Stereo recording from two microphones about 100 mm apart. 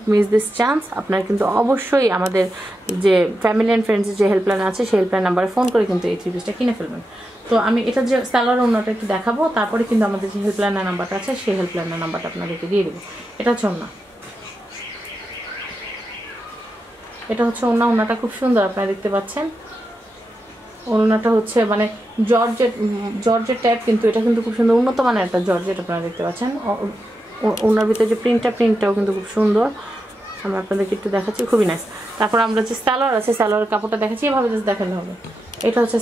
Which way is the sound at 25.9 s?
25° right (ahead or behind).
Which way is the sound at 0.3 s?
40° right (ahead or behind).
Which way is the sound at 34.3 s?
30° right (ahead or behind).